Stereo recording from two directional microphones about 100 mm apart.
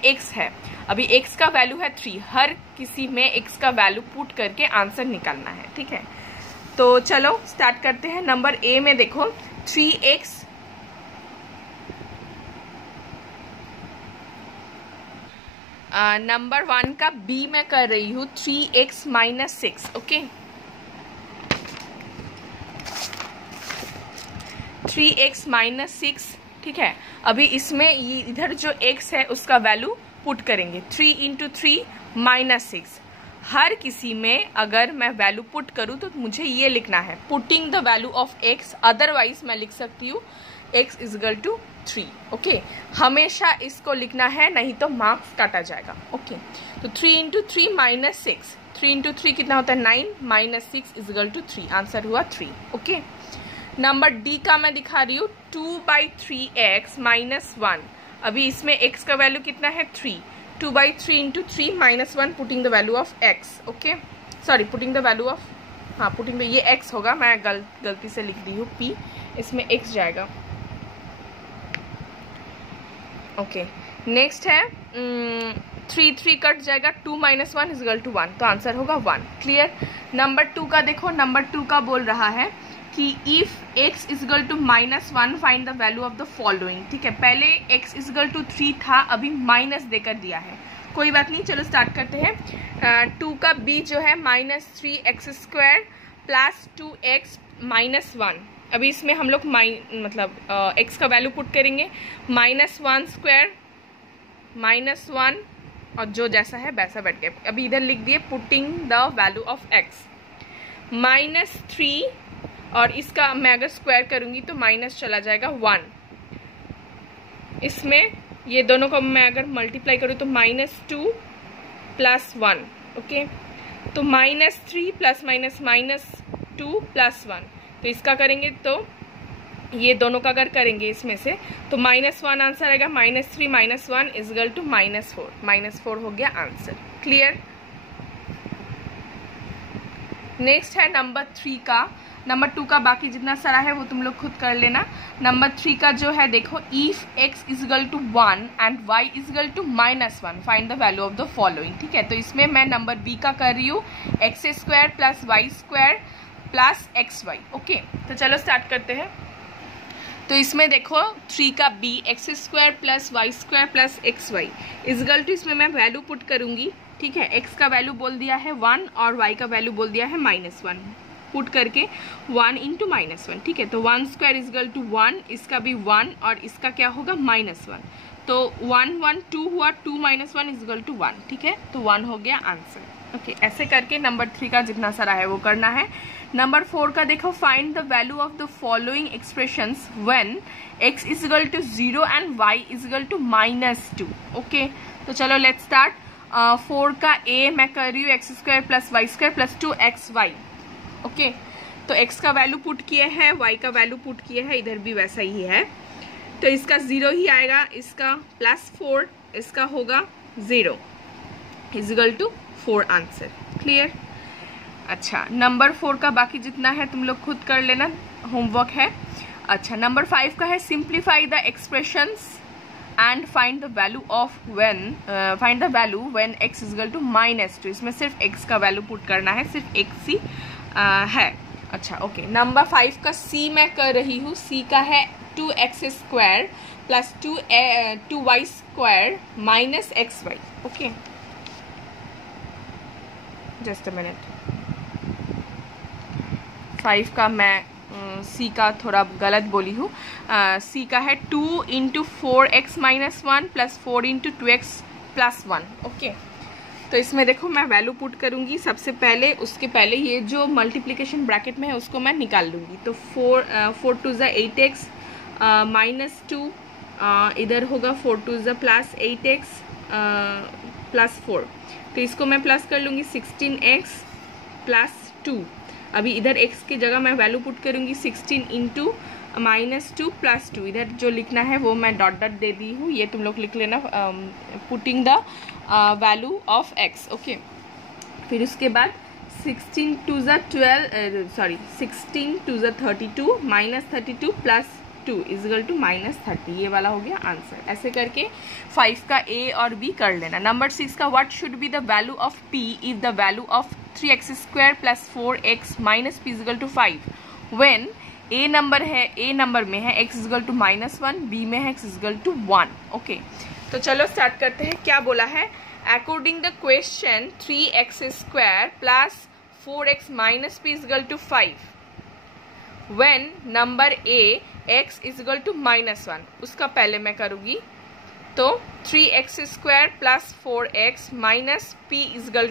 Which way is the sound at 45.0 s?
35° left (ahead or behind).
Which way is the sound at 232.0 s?
25° left (ahead or behind).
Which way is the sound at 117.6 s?
85° left.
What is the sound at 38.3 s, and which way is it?
A woman's voice, 35° left (ahead or behind).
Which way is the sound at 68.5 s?
35° left (ahead or behind).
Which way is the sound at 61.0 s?
45° left (ahead or behind).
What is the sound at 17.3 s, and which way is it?
A woman's voice, 45° left (ahead or behind).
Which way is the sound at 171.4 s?
55° left (ahead or behind).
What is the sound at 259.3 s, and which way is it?
A woman's voice, 40° left (ahead or behind).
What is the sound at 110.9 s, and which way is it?
A woman's voice, 50° left (ahead or behind).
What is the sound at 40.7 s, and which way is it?
A woman's voice, 35° left (ahead or behind).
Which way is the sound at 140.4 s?
45° left (ahead or behind).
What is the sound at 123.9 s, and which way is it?
A woman's voice, 85° left.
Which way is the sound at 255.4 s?
35° left (ahead or behind).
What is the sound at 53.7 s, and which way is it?
A woman's voice, 40° left (ahead or behind).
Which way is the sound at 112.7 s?
65° left (ahead or behind).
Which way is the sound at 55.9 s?
20° left (ahead or behind).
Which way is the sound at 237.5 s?
90° left.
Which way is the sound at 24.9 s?
20° left (ahead or behind).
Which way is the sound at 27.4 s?
25° left (ahead or behind).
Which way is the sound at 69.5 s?
90° left.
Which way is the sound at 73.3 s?
35° left (ahead or behind).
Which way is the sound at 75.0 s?
50° left (ahead or behind).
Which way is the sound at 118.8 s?
90° left.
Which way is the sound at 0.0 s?
15° left (ahead or behind).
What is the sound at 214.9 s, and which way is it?
A woman's voice, 5° left (ahead or behind).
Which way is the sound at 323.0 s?
40° left (ahead or behind).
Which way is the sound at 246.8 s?
20° left (ahead or behind).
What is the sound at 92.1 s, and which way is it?
A woman's voice, 50° left (ahead or behind).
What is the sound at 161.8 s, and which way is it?
A woman's voice, 65° left (ahead or behind).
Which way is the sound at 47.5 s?
45° left (ahead or behind).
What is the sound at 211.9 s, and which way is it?
A woman's voice, 45° left (ahead or behind).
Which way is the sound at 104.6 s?
50° left (ahead or behind).